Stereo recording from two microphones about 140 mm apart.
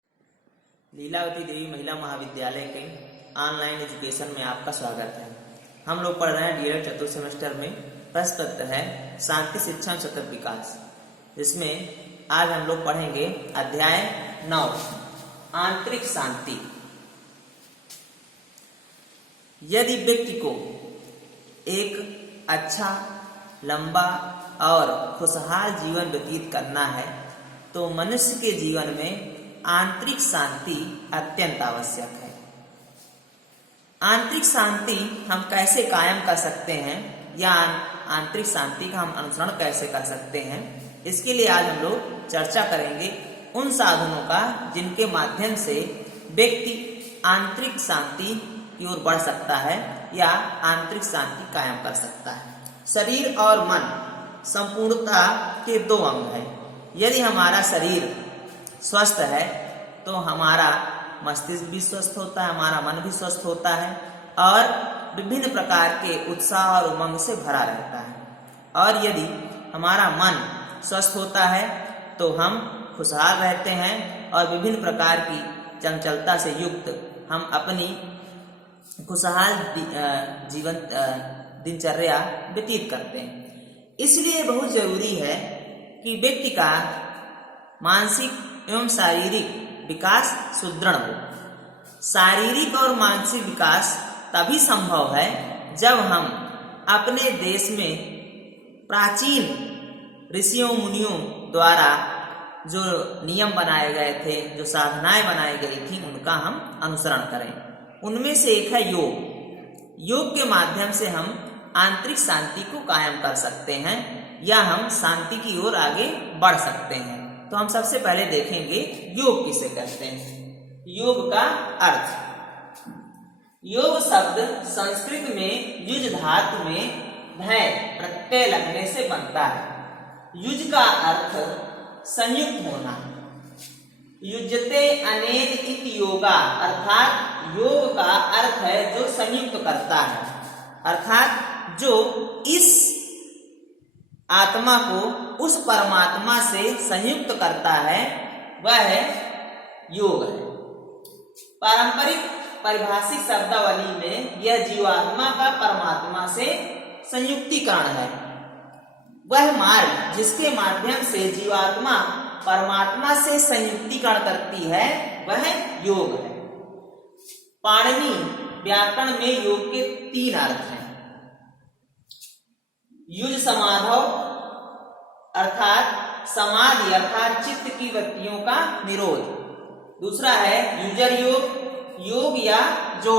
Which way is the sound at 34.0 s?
20° right (ahead or behind).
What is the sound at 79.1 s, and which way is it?
A man's voice, 20° right (ahead or behind).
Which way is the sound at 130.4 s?
10° right (ahead or behind).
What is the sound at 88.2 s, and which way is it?
A man's voice, 15° right (ahead or behind).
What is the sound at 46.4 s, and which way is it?
A man's voice, 20° right (ahead or behind).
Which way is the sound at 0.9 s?
20° right (ahead or behind).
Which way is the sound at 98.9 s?
20° right (ahead or behind).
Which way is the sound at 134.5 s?
10° right (ahead or behind).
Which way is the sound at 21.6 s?
20° right (ahead or behind).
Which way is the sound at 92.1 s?
20° right (ahead or behind).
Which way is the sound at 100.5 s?
20° right (ahead or behind).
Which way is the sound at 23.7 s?
20° right (ahead or behind).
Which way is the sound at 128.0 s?
10° right (ahead or behind).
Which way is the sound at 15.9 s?
10° right (ahead or behind).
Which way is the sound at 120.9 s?
10° right (ahead or behind).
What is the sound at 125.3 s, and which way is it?
A woman's voice, 5° right (ahead or behind).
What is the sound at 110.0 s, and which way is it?
A woman's voice, 20° right (ahead or behind).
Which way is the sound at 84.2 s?
30° right (ahead or behind).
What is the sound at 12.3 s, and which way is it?
A woman's voice, 25° right (ahead or behind).